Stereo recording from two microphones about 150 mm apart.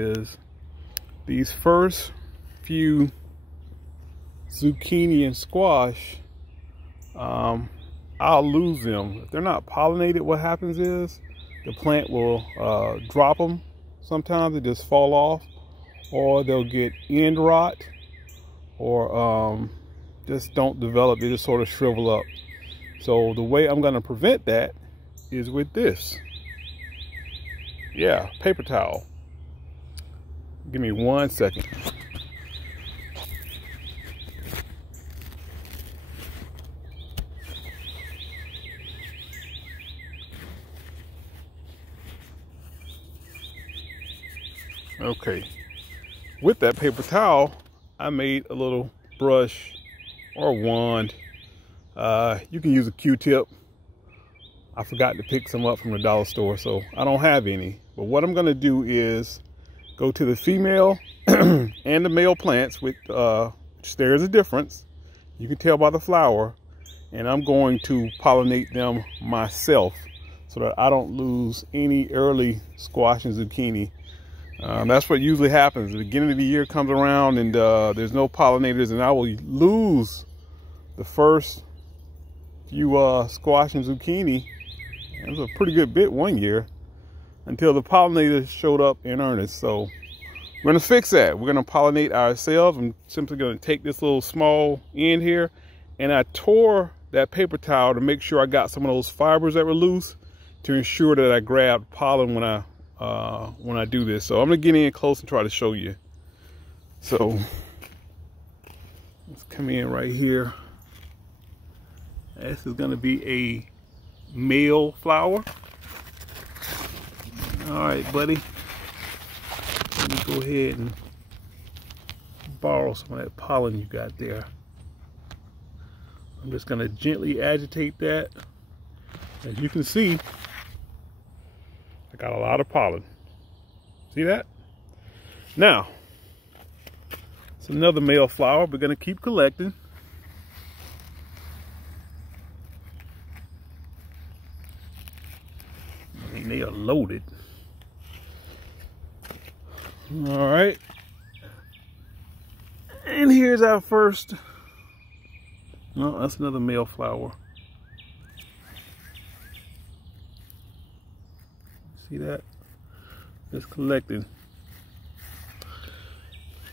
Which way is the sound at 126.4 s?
25° right (ahead or behind).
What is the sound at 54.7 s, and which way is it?
A man's voice, 20° right (ahead or behind).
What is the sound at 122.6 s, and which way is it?
Speech, 25° right (ahead or behind).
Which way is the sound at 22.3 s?
Centre (ahead or behind).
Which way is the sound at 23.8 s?
25° right (ahead or behind).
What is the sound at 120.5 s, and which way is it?
Speech, 20° right (ahead or behind).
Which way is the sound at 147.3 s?
30° right (ahead or behind).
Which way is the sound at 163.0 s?
15° right (ahead or behind).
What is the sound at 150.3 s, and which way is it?
Speech, 30° right (ahead or behind).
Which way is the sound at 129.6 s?
35° right (ahead or behind).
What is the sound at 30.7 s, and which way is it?
Speech, 15° right (ahead or behind).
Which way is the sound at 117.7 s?
20° right (ahead or behind).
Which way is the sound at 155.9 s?
25° right (ahead or behind).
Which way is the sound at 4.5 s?
35° right (ahead or behind).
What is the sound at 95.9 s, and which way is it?
Speech, 5° right (ahead or behind).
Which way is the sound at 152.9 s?
Centre (ahead or behind).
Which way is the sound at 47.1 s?
5° right (ahead or behind).